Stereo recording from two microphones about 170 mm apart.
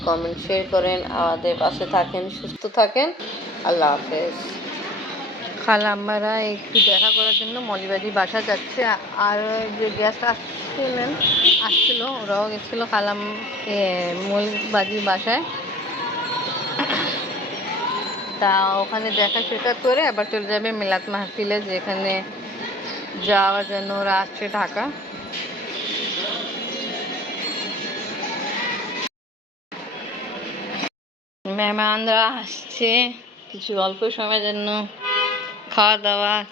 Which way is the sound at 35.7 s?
20° right (ahead or behind).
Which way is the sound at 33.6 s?
25° right (ahead or behind).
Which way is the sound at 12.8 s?
5° right (ahead or behind).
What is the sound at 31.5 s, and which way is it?
Speech, 10° right (ahead or behind).